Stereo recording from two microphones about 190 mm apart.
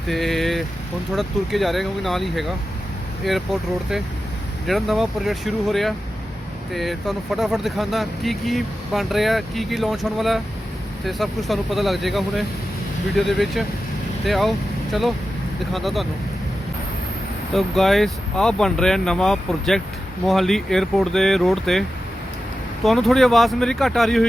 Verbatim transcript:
ਤੇ ਹੁਣ ਥੋੜਾ ਤੁਰ ਕੇ ਜਾ ਰਹੇ ਕਿਉਂਕਿ ਨਾਲ ਹੀ ਹੈਗਾ 에ਅਰਪੋਰਟ ਰੋਡ ਤੇ ਜਿਹੜਾ ਨਵਾਂ ਪ੍ਰੋਜੈਕਟ ਸ਼ੁਰੂ ਹੋ ਰਿਹਾ ਤੇ ਤੁਹਾਨੂੰ ਫਟਾਫਟ ਦਿਖਾਉਂਦਾ ਕੀ ਕੀ ਬਣ ਰਿਹਾ, ਕੀ ਕੀ ਲਾਂਚ ਹੋਣ ਵਾਲਾ ਤੇ ਸਭ ਕੁਝ ਤੁਹਾਨੂੰ ਪਤਾ ਲੱਗ ਜਾਏਗਾ ਹੁਣੇ ਵੀਡੀਓ ਦੇ ਵਿੱਚ। ਤੇ ਆਓ ਚਲੋ ਦਿਖਾਉਂਦਾ ਤੁਹਾਨੂੰ। ਤਾਂ ਗਾਇਸ ਆਹ ਬਣ ਰਿਹਾ ਨਵਾਂ ਪ੍ਰੋਜੈਕਟ ਮੋਹਾਲੀ 에ਅਰਪੋਰਟ ਦੇ ਰੋਡ ਤੇ। ਤੁਹਾਨੂੰ ਥੋੜੀ ਆਵਾਜ਼ ਮੇਰੀ ਘੱਟ ਆ ਰਹੀ ਹੋਈ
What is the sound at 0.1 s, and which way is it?
Speech, centre (ahead or behind).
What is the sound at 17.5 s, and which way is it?
Speech, centre (ahead or behind).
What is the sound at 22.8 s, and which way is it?
Speech, centre (ahead or behind).